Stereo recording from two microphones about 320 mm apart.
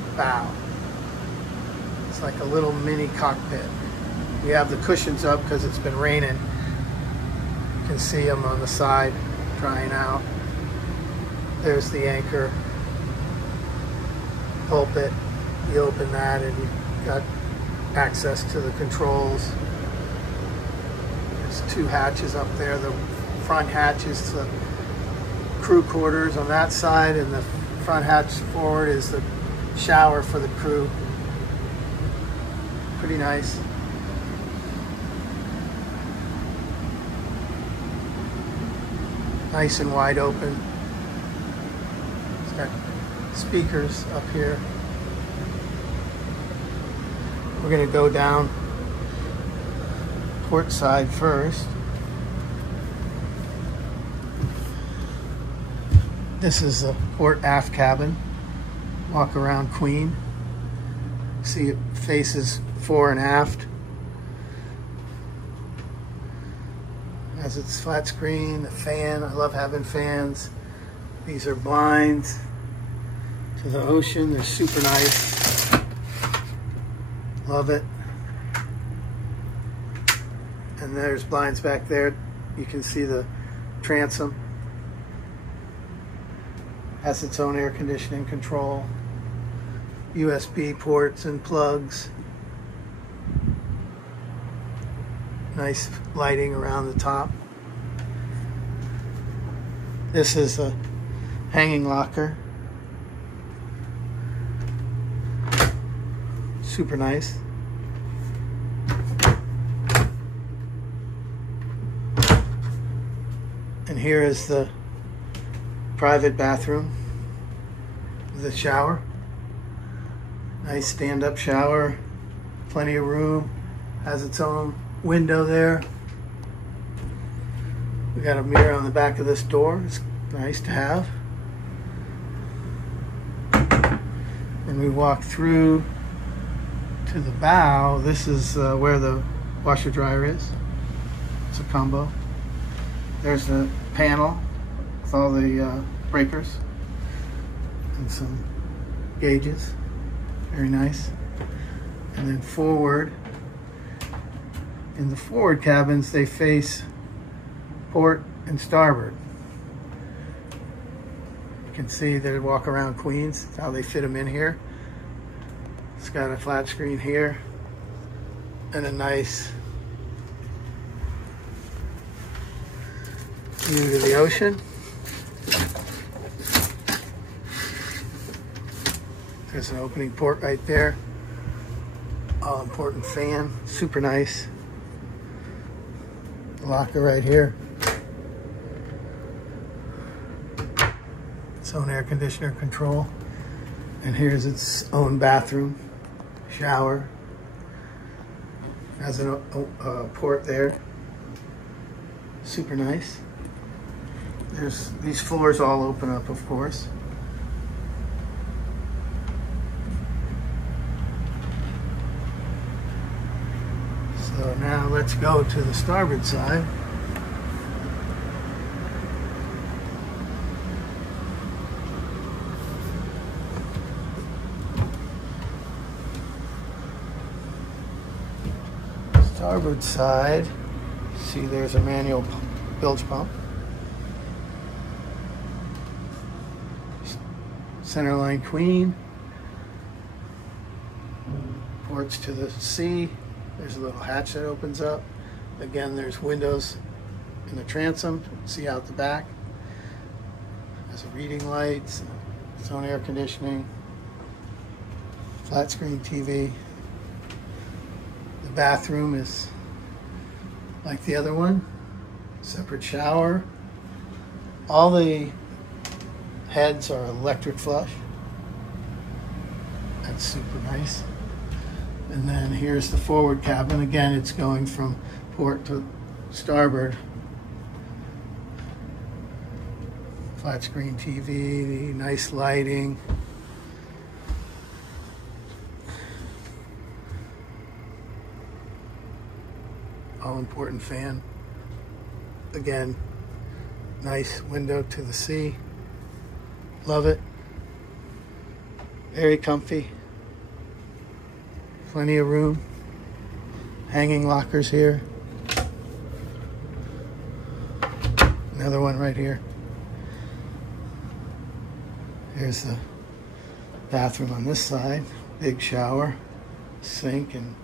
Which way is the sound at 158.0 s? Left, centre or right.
Centre.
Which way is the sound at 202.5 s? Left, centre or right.
Centre.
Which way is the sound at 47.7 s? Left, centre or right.
Centre.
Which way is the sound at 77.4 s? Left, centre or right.
Centre.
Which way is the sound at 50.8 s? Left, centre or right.
Centre.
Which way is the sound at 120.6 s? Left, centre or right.
Centre.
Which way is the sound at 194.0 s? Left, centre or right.
Centre.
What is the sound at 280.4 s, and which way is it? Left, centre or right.
Speech, centre.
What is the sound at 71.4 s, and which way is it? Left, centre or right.
Speech, centre.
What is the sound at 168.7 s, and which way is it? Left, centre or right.
Speech, centre.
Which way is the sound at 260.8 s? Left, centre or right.
Centre.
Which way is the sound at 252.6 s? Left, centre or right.
Centre.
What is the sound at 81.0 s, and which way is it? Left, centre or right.
Speech, centre.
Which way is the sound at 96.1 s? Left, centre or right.
Centre.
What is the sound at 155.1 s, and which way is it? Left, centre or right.
Speech, centre.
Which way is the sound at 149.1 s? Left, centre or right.
Centre.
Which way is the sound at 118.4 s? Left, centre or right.
Centre.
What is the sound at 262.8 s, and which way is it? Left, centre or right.
Speech, centre.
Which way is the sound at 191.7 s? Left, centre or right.
Centre.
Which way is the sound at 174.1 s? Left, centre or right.
Centre.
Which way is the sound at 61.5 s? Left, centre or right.
Centre.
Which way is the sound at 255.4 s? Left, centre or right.
Centre.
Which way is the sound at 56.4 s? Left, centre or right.
Centre.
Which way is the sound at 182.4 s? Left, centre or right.
Centre.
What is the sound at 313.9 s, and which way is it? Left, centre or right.
A man's voice, centre.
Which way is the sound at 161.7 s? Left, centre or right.
Centre.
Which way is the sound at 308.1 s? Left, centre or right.
Centre.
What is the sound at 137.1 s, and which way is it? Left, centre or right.
Speech, centre.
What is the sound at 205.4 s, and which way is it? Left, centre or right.
Speech, centre.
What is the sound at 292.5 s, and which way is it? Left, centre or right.
Speech, centre.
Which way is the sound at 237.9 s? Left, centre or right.
Centre.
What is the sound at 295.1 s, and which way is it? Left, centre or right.
Speech, centre.